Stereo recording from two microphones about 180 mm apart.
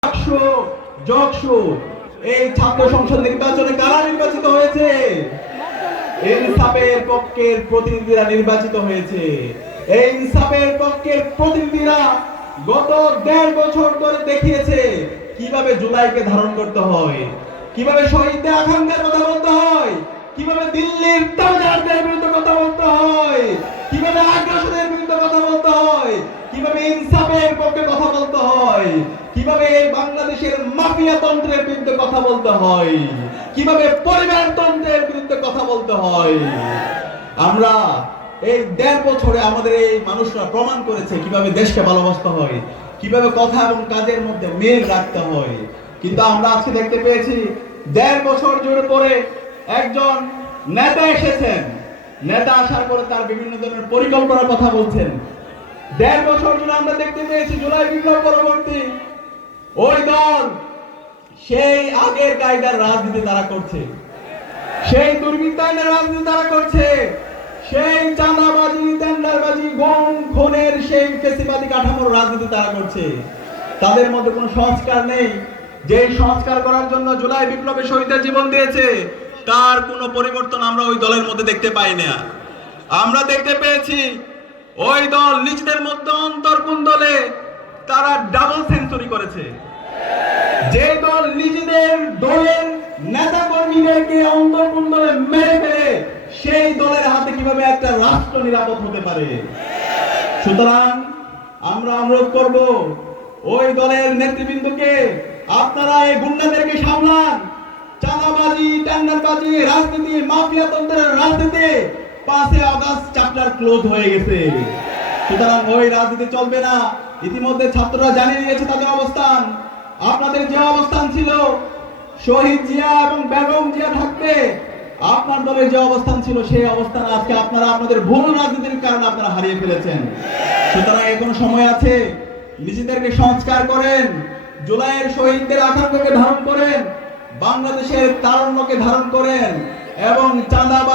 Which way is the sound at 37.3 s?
65° left (ahead or behind).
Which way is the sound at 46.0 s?
55° left (ahead or behind).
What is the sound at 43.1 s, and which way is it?
A man's voice, 65° left (ahead or behind).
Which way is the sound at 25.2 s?
40° left (ahead or behind).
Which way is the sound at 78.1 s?
10° right (ahead or behind).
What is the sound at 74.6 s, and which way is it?
A man's voice, 60° left (ahead or behind).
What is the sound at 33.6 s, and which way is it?
A man's voice, 65° left (ahead or behind).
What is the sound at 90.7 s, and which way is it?
A man's voice, 25° left (ahead or behind).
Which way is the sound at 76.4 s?
25° left (ahead or behind).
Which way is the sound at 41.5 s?
65° left (ahead or behind).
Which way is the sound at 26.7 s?
40° left (ahead or behind).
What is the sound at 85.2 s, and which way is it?
A man's voice, 35° right (ahead or behind).